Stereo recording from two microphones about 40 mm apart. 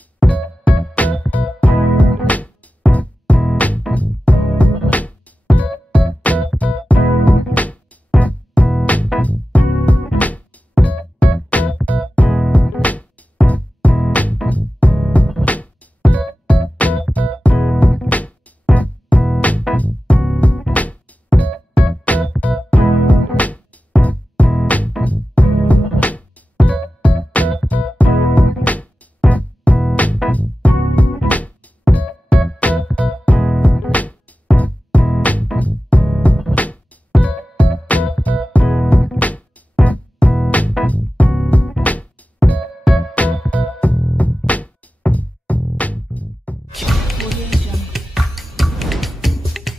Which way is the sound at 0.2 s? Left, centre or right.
Left.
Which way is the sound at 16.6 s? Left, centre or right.
Left.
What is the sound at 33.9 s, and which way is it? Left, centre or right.
Music, left.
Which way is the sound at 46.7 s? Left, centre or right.
Centre.